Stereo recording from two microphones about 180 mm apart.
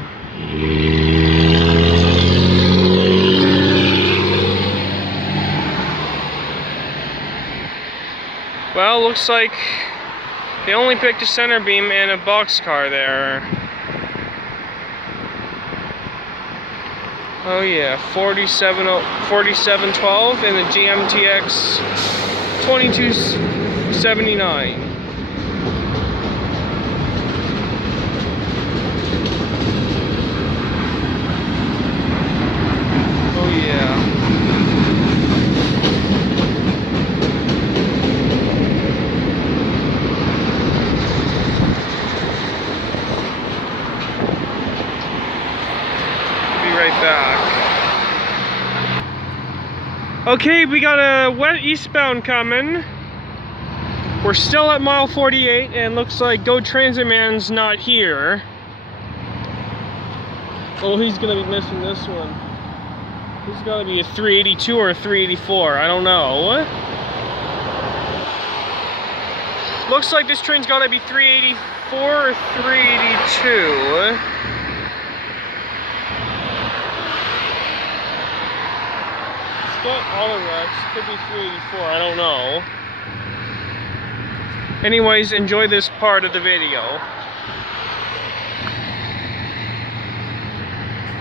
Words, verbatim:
Well, looks like they only picked a center beam and a boxcar there. Oh yeah, forty-seven twelve in the G M T X twenty-two seventy-nine. Okay, we got a wet eastbound coming. We're still at mile forty-eight, and looks like Go Transit Man's not here. Oh, he's gonna be missing this one. He's gotta be a three eighty-two or a three eighty-four, I don't know. Looks like this train's gotta be three eighty-four or three eighty-two. Got auto wrecks, could be three eighty-four, I don't know. Anyways, enjoy this part of the video.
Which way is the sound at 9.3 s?
Centre (ahead or behind).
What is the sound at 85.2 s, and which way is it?
Speech, 25° left (ahead or behind).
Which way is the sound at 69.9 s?
20° left (ahead or behind).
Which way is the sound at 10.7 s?
5° left (ahead or behind).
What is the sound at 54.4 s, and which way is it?
Speech, 25° left (ahead or behind).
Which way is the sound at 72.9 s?
15° left (ahead or behind).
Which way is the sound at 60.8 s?
40° left (ahead or behind).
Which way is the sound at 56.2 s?
25° left (ahead or behind).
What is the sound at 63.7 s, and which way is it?
Speech, 35° left (ahead or behind).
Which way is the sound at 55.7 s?
5° left (ahead or behind).